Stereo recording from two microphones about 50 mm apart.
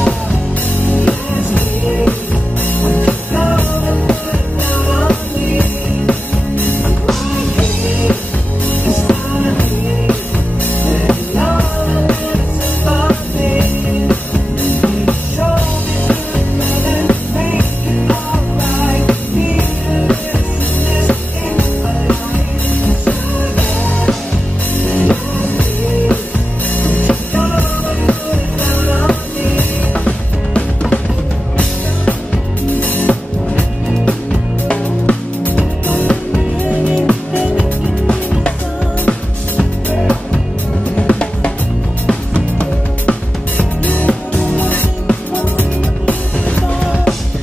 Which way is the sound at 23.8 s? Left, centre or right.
Left.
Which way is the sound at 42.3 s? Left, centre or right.
Left.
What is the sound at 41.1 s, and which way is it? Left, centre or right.
Drum kit, left.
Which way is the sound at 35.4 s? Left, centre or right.
Left.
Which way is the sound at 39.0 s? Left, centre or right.
Left.